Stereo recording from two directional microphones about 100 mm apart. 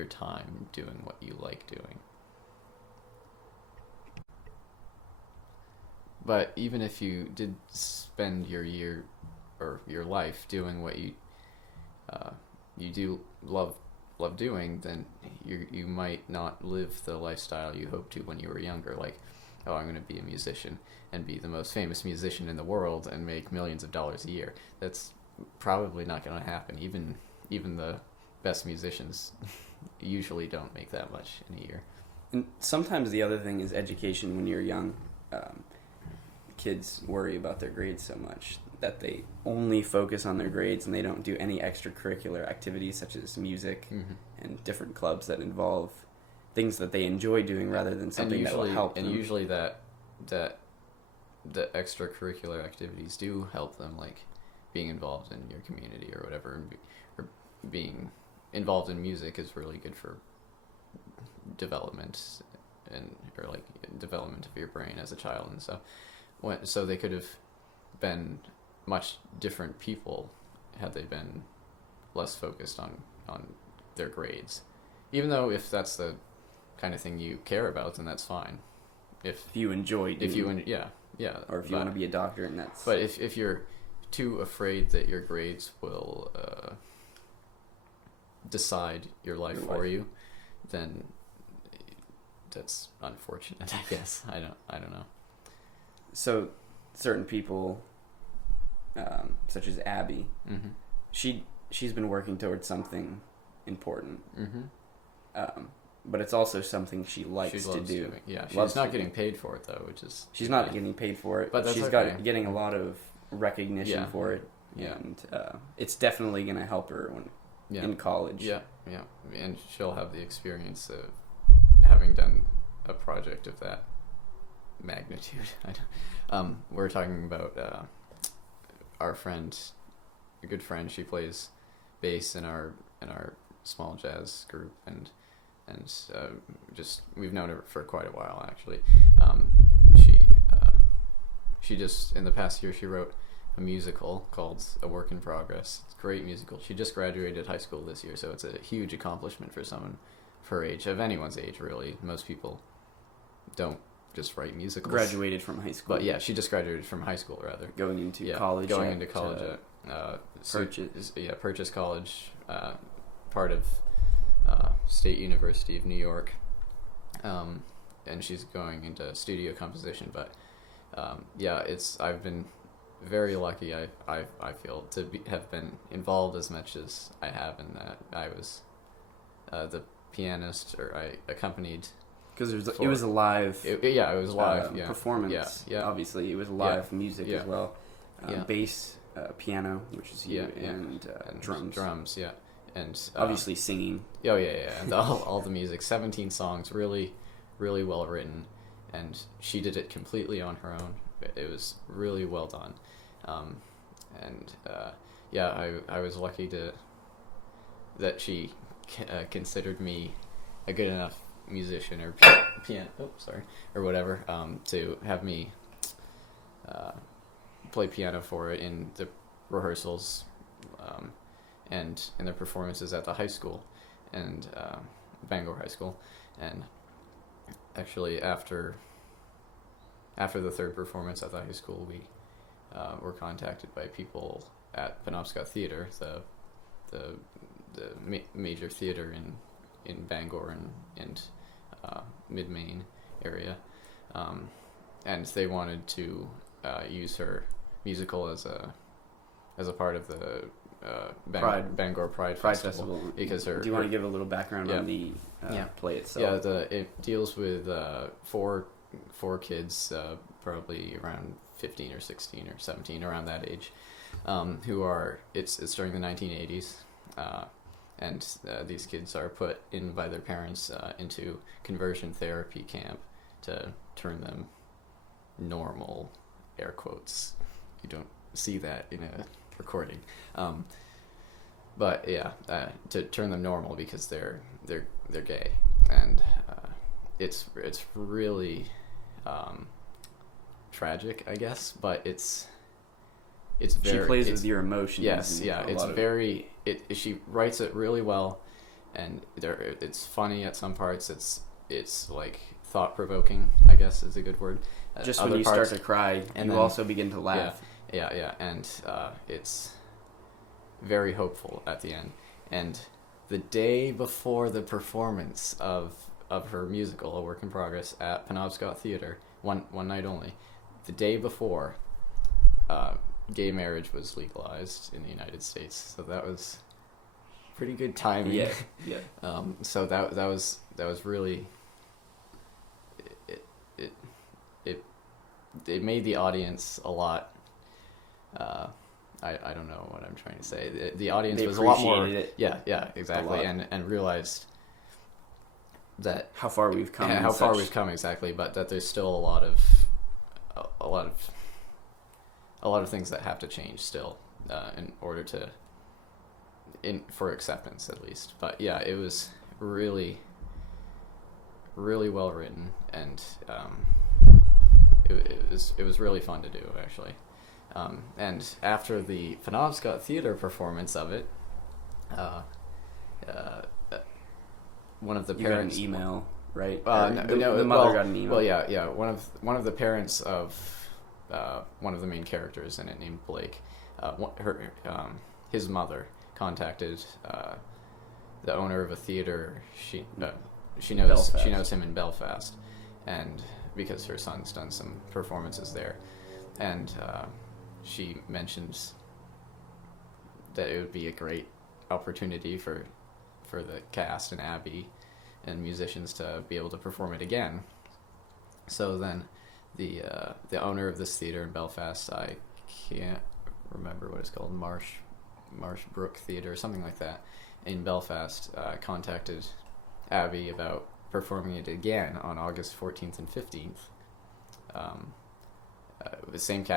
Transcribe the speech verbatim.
your time doing what you like doing. But even if you did spend your year or your life doing what you uh, you do love love doing, then you you might not live the lifestyle you hoped to when you were younger. Like, oh, I'm going to be a musician and be the most famous musician in the world and make millions of dollars a year. That's probably not going to happen. Even even the best musicians usually don't make that much in a year. And sometimes the other thing is education. When you're young, um, kids worry about their grades so much that they only focus on their grades and they don't do any extracurricular activities such as music mm-hmm. and different clubs that involve things that they enjoy doing rather than something usually, that will help them. And usually that that the extracurricular activities do help them, like being involved in your community or whatever, and be, or being involved in music is really good for development and or like development of your brain as a child. And so when, so they could have been much different people had they been less focused on, on their grades. Even though if that's the kind of thing you care about, then that's fine. If, if you enjoy doing if you en- yeah yeah or if you but, want to be a doctor, and that's but if if you're too afraid that your grades will uh, decide your life your for life. you, then that's unfortunate, I guess. I don't I don't know. So certain people, um, such as Abby, mm-hmm. she she's been working towards something important. Mm-hmm. Um, but it's also something she likes she to do. Doing. Yeah, she's loves not getting do. paid for it though, which is she's not bad. getting paid for it. But that's she's okay. got getting a lot of recognition yeah. for it. Yeah, and uh, it's definitely going to help her when yeah. in college. Yeah, yeah, and she'll have the experience of having done a project of that magnitude. I don't, um, we're talking about uh, our friend, a good friend. She plays bass in our in our small jazz group, and and uh, just we've known her for quite a while actually. Um, she uh, she just in the past year she wrote a musical called A Work in Progress. It's a great musical. She just graduated high school this year, so it's a huge accomplishment for someone of her age, of anyone's age really. Most people don't just write musicals. Graduated from high school. But yeah, she just graduated from high school rather. Going into yeah, college. Going at, into college at uh, Purchase. Yeah, Purchase College, uh, part of uh, State University of New York. Um, and she's going into studio composition. But um, yeah, it's I've been very lucky. I I I feel to be, have been involved as much as I have in that. I was uh, the pianist, or I accompanied. Because it, it was a live. It, yeah, it was live uh, yeah. performance. Yeah, yeah. Obviously, it was live yeah. music yeah. as well. Uh, yeah. Bass, uh, piano, which is you, yeah, and, yeah. Uh, and drums. Drums, yeah, and uh, obviously singing. Oh yeah, yeah, and all all the music. Seventeen songs, really, really well written, and she did it completely on her own. It was really well done, um, and uh, yeah, I I was lucky to that she uh, considered me a good enough musician or piano, oh sorry, or whatever, um, to have me uh, play piano for it in the rehearsals um, and in the performances at the high school and uh, Bangor High School. And actually, after After the third performance at the high school, we uh, were contacted by people at Penobscot Theatre, the the the ma- major theatre in in Bangor and and uh, mid-Maine area, um, and they wanted to uh, use her musical as a as a part of the uh, Bang- Pride. Bangor Pride, Pride Festival, Festival. Because her. Do you want her, to give a little background yeah. on the uh, yeah. play itself? Yeah, the it deals with uh, four four kids, uh, probably around fifteen or sixteen or seventeen, around that age, um, who are it's it's during the nineteen eighties. Uh, and uh, these kids are put in by their parents uh, into conversion therapy camp to turn them normal, air quotes. You don't see that in a recording, um, but yeah, uh, to turn them normal because they're they're they're gay, and uh, it's it's really um, tragic, I guess, but it's. It's very, she plays with your emotions. Yes, yeah, it's very. It she writes it really well, and there it's funny at some parts. It's it's like thought provoking, I guess is a good word. Just when you parts, start to cry, and you then, also begin to laugh. Yeah, yeah, yeah, and uh, it's very hopeful at the end. And the day before the performance of of her musical, A Work in Progress, at Penobscot Theatre, one one night only, the day before. Uh, gay marriage was legalized in the United States, so that was pretty good timing. Yeah, yeah. um, so that that was that was really it it it it made the audience a lot. Uh, I I don't know what I'm trying to say. The, the audience they was a lot more. It yeah, yeah, exactly, and and realized that how far we've come. How far such... we've come exactly, but that there's still a lot of a, a lot of. a lot of things that have to change still uh, in order to in for acceptance at least. But yeah, it was really really well written, and um, it, it was it was really fun to do actually. Um, and after the Penobscot Theatre performance of it, uh, uh, one of the you parents got an email, right? Uh, no, the, no, the mother well, got an email. Well, yeah, yeah. One of one of the parents of Uh, one of the main characters in it, named Blake, uh, her, um, his mother contacted uh, the owner of a theater. She uh, she knows Belfast. she knows him in Belfast, and because her son's done some performances there, and uh, she mentioned that it would be a great opportunity for for the cast and Abby and musicians to be able to perform it again. So then. The uh, the owner of this theater in Belfast, I can't remember what it's called, Marsh Marsh Brook Theater or something like that, in Belfast, uh, contacted Abby about performing it again on August fourteenth and fifteenth. Um, uh, the same cast.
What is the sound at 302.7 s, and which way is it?
Speech, 35° left (ahead or behind).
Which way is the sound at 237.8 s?
40° left (ahead or behind).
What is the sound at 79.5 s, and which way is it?
Speech, 25° right (ahead or behind).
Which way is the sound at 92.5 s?
40° left (ahead or behind).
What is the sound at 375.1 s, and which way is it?
Speech, 35° left (ahead or behind).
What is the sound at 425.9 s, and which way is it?
Speech, 30° left (ahead or behind).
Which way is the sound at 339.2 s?
35° left (ahead or behind).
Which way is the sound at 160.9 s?
40° left (ahead or behind).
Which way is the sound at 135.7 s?
40° left (ahead or behind).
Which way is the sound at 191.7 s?
35° left (ahead or behind).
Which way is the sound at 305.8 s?
30° right (ahead or behind).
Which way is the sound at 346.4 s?
35° right (ahead or behind).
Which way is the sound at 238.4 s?
40° left (ahead or behind).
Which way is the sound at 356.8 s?
35° left (ahead or behind).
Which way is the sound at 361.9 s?
35° left (ahead or behind).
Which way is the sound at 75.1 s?
35° left (ahead or behind).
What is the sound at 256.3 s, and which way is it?
Speech, 30° left (ahead or behind).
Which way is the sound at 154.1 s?
35° left (ahead or behind).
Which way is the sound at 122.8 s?
40° left (ahead or behind).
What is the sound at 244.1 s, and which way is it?
Speech, 35° left (ahead or behind).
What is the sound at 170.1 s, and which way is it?
Speech, 35° left (ahead or behind).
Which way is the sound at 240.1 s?
40° left (ahead or behind).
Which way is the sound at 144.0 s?
35° left (ahead or behind).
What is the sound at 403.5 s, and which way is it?
Speech, 35° left (ahead or behind).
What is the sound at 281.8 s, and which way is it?
Speech, 35° left (ahead or behind).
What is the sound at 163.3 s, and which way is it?
Speech, 35° left (ahead or behind).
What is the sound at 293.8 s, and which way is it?
Speech, 30° right (ahead or behind).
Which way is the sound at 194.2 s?
40° left (ahead or behind).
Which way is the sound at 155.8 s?
35° left (ahead or behind).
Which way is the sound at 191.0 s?
30° right (ahead or behind).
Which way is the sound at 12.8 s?
40° left (ahead or behind).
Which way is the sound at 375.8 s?
30° right (ahead or behind).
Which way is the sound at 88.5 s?
40° left (ahead or behind).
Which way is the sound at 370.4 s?
35° left (ahead or behind).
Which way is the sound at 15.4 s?
35° left (ahead or behind).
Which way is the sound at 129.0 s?
35° left (ahead or behind).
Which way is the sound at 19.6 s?
40° left (ahead or behind).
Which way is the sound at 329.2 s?
35° left (ahead or behind).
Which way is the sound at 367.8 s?
35° left (ahead or behind).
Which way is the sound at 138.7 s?
30° left (ahead or behind).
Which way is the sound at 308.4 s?
35° left (ahead or behind).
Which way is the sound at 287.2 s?
35° left (ahead or behind).